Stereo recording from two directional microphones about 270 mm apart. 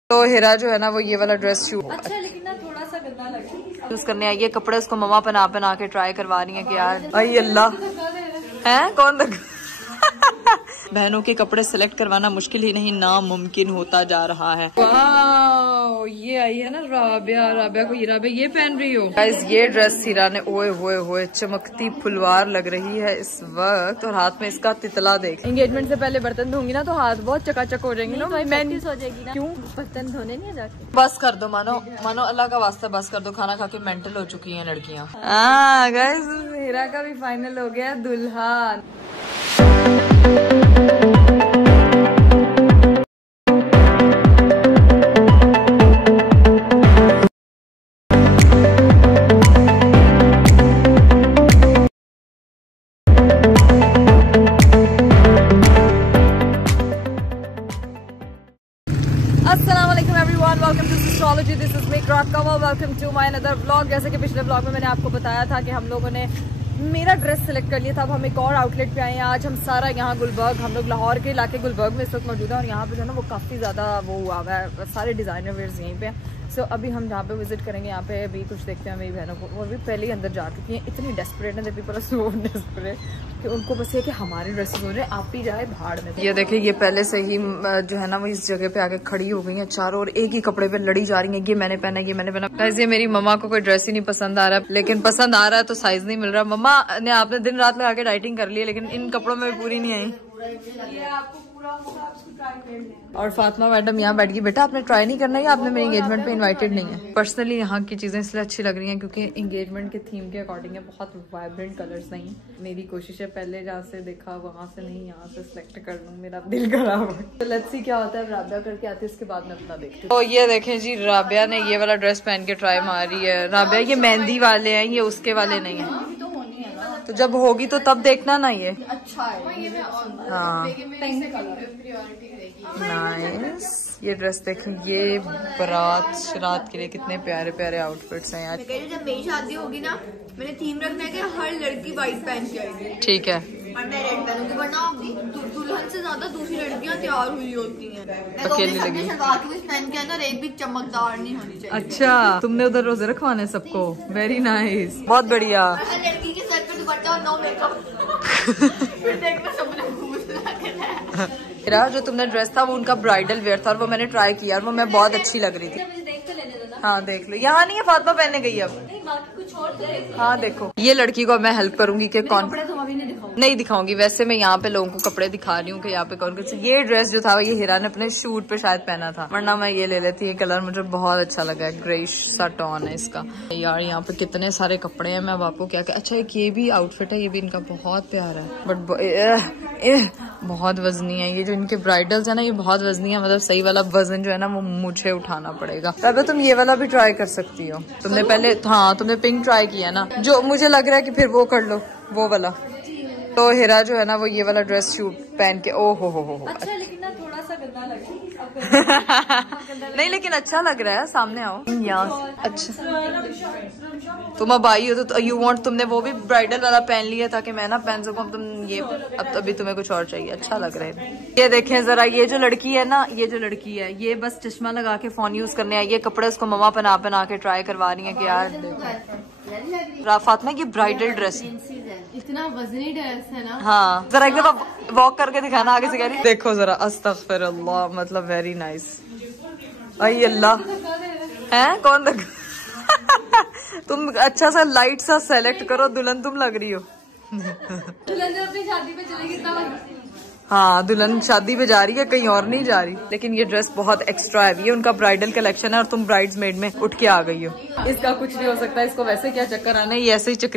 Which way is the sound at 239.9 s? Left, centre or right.
Centre.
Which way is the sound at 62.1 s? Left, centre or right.
Centre.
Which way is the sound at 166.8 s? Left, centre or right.
Centre.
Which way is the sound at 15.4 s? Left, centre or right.
Right.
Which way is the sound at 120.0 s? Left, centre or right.
Centre.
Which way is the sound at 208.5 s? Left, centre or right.
Centre.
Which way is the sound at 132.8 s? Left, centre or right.
Centre.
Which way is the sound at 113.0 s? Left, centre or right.
Centre.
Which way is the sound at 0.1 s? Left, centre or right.
Centre.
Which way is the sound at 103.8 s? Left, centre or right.
Centre.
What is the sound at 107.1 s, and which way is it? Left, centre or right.
Speech, centre.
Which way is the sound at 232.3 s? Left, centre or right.
Centre.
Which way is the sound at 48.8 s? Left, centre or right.
Centre.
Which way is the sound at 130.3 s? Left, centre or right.
Centre.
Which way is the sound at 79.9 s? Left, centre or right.
Centre.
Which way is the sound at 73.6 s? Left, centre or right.
Centre.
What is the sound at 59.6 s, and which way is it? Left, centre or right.
Vehicle, centre.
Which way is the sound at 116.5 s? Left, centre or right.
Centre.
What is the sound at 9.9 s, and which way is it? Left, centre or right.
Music, centre.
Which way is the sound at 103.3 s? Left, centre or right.
Left.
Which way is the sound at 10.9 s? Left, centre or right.
Left.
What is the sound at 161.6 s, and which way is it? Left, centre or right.
A woman's voice, centre.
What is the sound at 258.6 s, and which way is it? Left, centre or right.
A man's voice, centre.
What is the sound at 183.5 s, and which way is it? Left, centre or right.
Speech, left.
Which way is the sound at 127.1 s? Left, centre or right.
Centre.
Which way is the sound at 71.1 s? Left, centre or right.
Centre.